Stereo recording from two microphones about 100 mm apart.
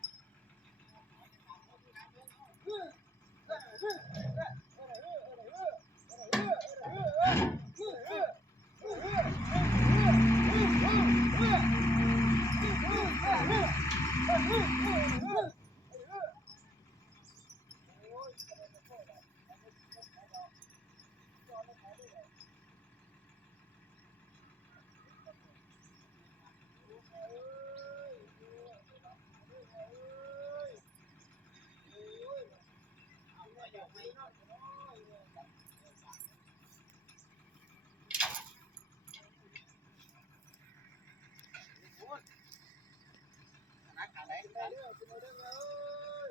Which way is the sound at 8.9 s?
30° left (ahead or behind).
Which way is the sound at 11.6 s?
30° left (ahead or behind).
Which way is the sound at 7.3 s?
25° left (ahead or behind).